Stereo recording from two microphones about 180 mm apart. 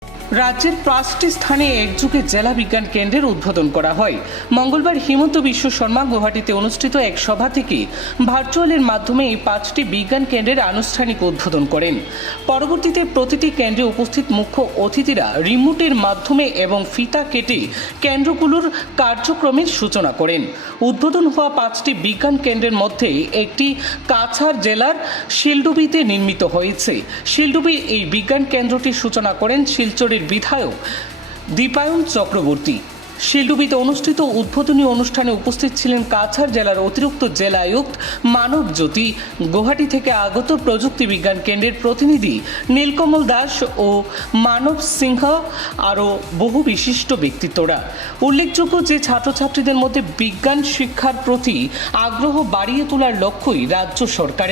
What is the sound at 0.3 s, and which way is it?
Speech, 35° right (ahead or behind).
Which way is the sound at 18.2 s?
30° right (ahead or behind).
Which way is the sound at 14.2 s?
25° right (ahead or behind).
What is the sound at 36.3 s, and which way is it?
Speech, 35° right (ahead or behind).